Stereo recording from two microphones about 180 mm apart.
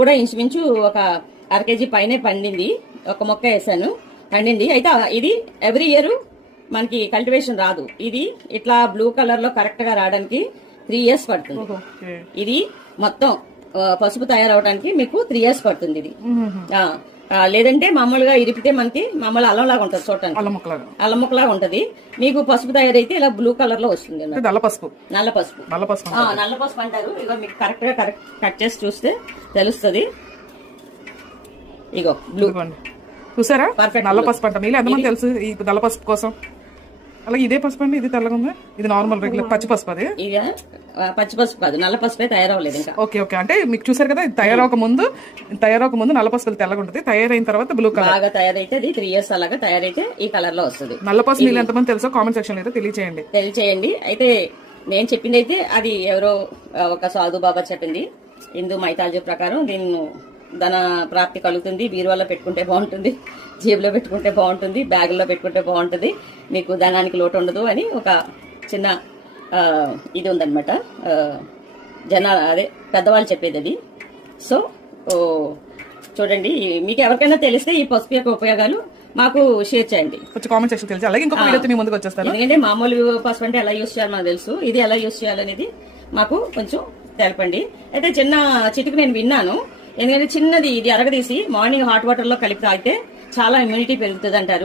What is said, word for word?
కూడా ఇంచుమించు ఒక అర కేజీ పైనే పండింది. ఒక మొక్క వేసాను, పండింది. అయితే ఇది ఎవ్రీ ఇయర్ మనకి కల్టివేషన్ రాదు. ఇది ఇట్లా బ్లూ కలర్ లో కరెక్ట్ గా రావడానికి త్రీ ఇయర్స్ పడుతుంది. ఇది మొత్తం పసుపు తయారవడానికి మీకు త్రీ ఇయర్స్ పడుతుంది. ఇది లేదంటే మామూలుగా ఇరిపితే మనకి మామూలు అల్లం లాగా ఉంటది, చూడటానికి అల్లం ముక్కలాగా ఉంటది. మీకు పసుపు తయారైతే ఇలా బ్లూ కలర్ లో వస్తుంది. నల్ల పసుపు నల్ల పసుపు నల్ల పసుపు అంటారు. ఇగో మీకు కరెక్ట్ గా కరెక్ట్ కట్ చేసి చూస్తే తెలుస్తుంది. ఇగో బ్లూ చూసారా, నల్ల పసుపు అంటాం. ఎంతమంది తెలుసు ఈ నల్ల పసుపు కోసం? అలాగే ఇదే పసుపు అండి, ఇది తెల్లగా ఉంది. ఇది నార్మల్ రెగ్యులర్ పచ్చి పసుపు. అది పచ్చి పసుపు కాదు, నల్ల పసుపే తయారవలేదు ఇంకా. ఓకే ఓకే, అంటే మీకు చూసారు కదా, తయారవక ముందు తయారవక ముందు నల్ల పసుపు తెల్లగా ఉంటుంది, తయారైన తర్వాత బ్లూ కలర్ బాగా తయారైతే అది త్రీ ఇయర్స్ అలాగా తయారైతే ఈ కలర్ లో వస్తుంది. నల్ల పసుపు మీరు ఎంతమంది తెలుసో కామెంట్ సెక్షన్ అయితే తెలియచేయండి తెలియచేయండి అయితే నేను చెప్పింది అయితే అది ఎవరో ఒక సాధు బాబా చెప్పింది. హిందూ మైథాలజీ ప్రకారం దీన్ని ధన ప్రాప్తి కలుగుతుంది, బీరువాలో పెట్టుకుంటే బాగుంటుంది, జేబులో పెట్టుకుంటే బాగుంటుంది, బ్యాగుల్లో పెట్టుకుంటే బాగుంటుంది, మీకు ధనానికి లోటు ఉండదు అని ఒక చిన్న ఇది ఉందన్నమాట. జన అదే పెద్దవాళ్ళు చెప్పేది అది. సో చూడండి, మీకు ఎవరికైనా తెలిస్తే ఈ పసుపు యొక్క ఉపయోగాలు మాకు షేర్ చేయండి, కామెంట్ సెక్షన్ తెలిసి. అలాగే ఇంకొక వీడియోతో మీ ముందుకు వచ్చేస్తాను. ఎందుకంటే మామూలు పసుపు అంటే ఎలా యూజ్ చేయాలి మనకు తెలుసు, ఇది ఎలా యూజ్ చేయాలనేది మాకు కొంచెం తెలపండి. అయితే చిన్న చిటుకు నేను విన్నాను, ఎందుకంటే చిన్నది ఇది అరగదీసి మార్నింగ్ హాట్ వాటర్ లో కలిపి తాగితే చాలా ఇమ్యూనిటీ పెరుగుతుంది అంటారు.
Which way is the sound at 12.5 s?
30° left (ahead or behind).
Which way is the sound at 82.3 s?
25° left (ahead or behind).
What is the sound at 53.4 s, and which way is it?
A woman's voice, 25° left (ahead or behind).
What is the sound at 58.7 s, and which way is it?
A woman's voice, 35° left (ahead or behind).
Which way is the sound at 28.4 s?
40° left (ahead or behind).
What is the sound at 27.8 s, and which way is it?
Speech, 25° left (ahead or behind).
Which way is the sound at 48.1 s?
25° left (ahead or behind).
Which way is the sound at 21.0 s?
30° left (ahead or behind).